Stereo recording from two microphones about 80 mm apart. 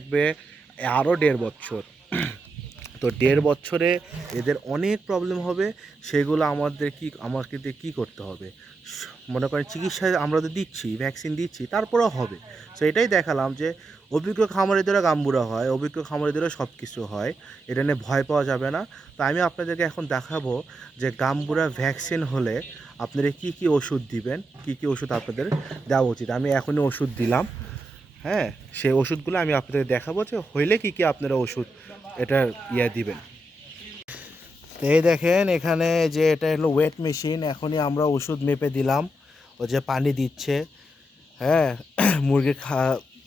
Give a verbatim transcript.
থাকবে আরও দেড় বছর। তো দেড় বছরে এদের অনেক প্রবলেম হবে, সেগুলো আমাদের কি আমাকে কী করতে হবে, মনে করেন চিকিৎসা আমরা তো দিচ্ছি, ভ্যাকসিন দিচ্ছি, তারপরেও হবে। সো এটাই দেখালাম যে অভিজ্ঞ খামারিদেরও গাম্বুরা হয়, অভিজ্ঞ খামারিদেরও সব কিছু হয়, এটা নিয়ে ভয় পাওয়া যাবে না। তো আমি আপনাদেরকে এখন দেখাবো যে গাম্বুরা ভ্যাকসিন হলে আপনারা কি কি ওষুধ দিবেন, কি কি ওষুধ আপনাদের দেওয়া উচিত। আমি এখনই ওষুধ দিলাম, হ্যাঁ, সেই ওষুধগুলো আমি আপনাদের দেখাবো যে হইলে কি কি আপনারা ওষুধ এটা ইয়ে দিবেন। এই দেখেন এখানে যে এটা হলো ওয়েট মেশিন, এখনই আমরা ওষুধ মেপে দিলাম, ও যে পানি দিচ্ছে, হ্যাঁ, মুরগির খা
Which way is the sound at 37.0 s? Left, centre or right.
Left.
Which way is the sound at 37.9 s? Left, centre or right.
Left.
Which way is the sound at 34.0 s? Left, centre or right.
Right.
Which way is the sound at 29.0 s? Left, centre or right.
Left.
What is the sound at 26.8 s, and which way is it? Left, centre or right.
Speech, left.